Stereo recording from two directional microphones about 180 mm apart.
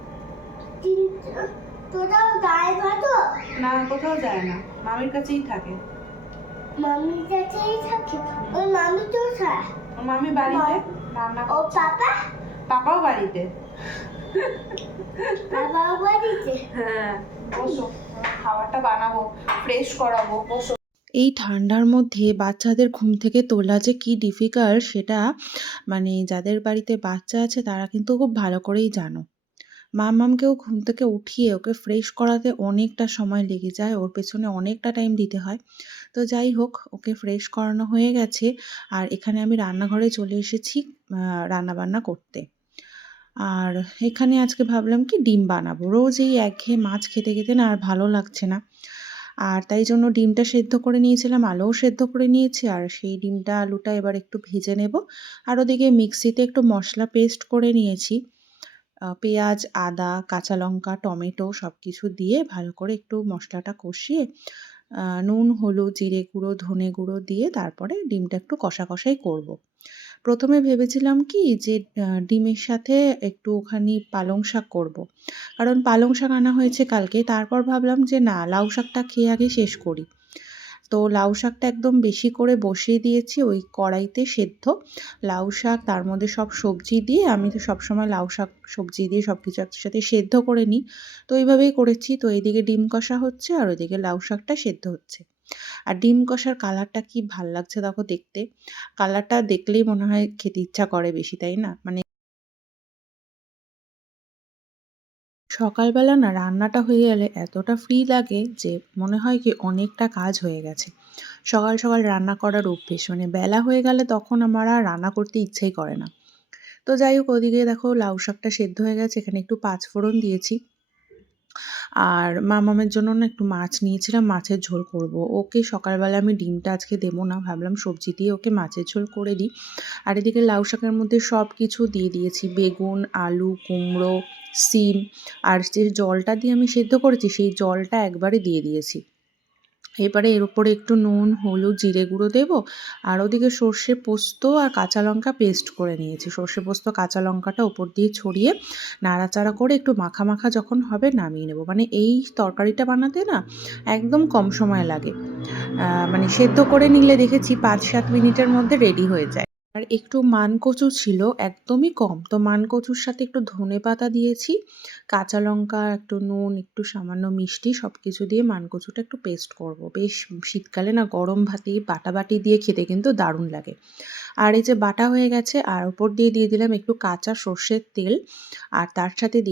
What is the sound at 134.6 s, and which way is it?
Speech, 20° right (ahead or behind).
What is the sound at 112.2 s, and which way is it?
Speech, 20° right (ahead or behind).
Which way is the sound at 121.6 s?
20° right (ahead or behind).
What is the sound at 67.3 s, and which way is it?
A woman's voice, 25° right (ahead or behind).